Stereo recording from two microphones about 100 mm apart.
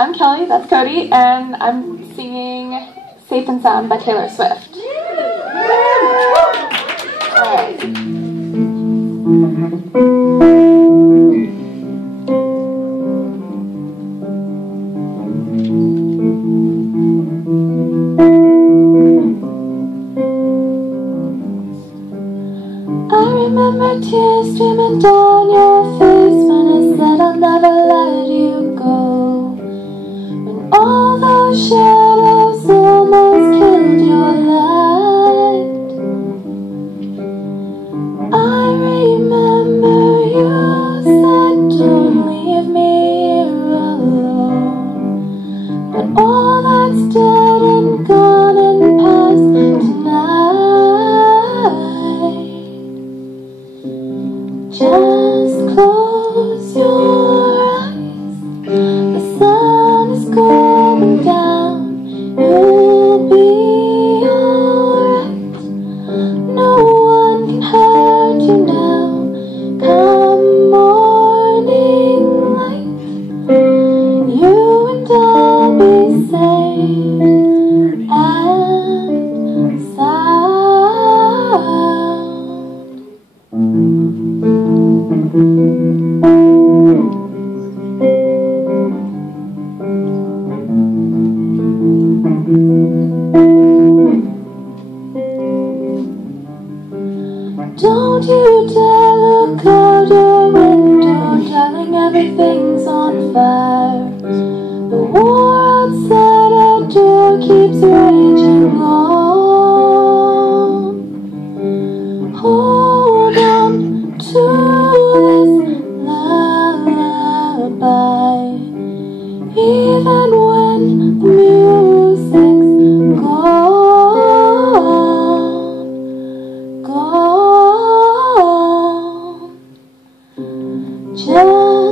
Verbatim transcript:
I'm Kelly, that's Cody, and I'm singing Safe and Sound by Taylor Swift. Alright. I remember tears streaming down your face when I said I'll never let you go. When all those shadows almost killed your light, I remember you said don't leave me here alone. But all that's dead and gone and past tonight. Just close your eyes, the sun is going down, you'll be alright, no one can hurt you now. Come morning light, you and I'll be safe and sound. Don't you dare look out your window, darling, everything's on fire. The war outside our door keeps raging on. Hold on to this lullaby, even when the music's gone, gone. Just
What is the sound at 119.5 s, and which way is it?
Music, 40° right (ahead or behind).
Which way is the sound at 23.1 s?
40° right (ahead or behind).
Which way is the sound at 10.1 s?
10° left (ahead or behind).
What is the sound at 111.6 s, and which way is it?
Music, 10° left (ahead or behind).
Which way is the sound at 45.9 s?
35° right (ahead or behind).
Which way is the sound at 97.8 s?
40° right (ahead or behind).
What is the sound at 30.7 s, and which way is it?
Music, 35° right (ahead or behind).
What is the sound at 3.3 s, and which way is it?
A woman's voice, 35° right (ahead or behind).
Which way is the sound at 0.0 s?
35° right (ahead or behind).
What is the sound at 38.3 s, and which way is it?
Music, 40° right (ahead or behind).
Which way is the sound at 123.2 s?
40° right (ahead or behind).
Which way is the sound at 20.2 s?
Centre (ahead or behind).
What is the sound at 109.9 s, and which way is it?
Music, 40° right (ahead or behind).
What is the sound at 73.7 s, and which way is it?
Music, 40° right (ahead or behind).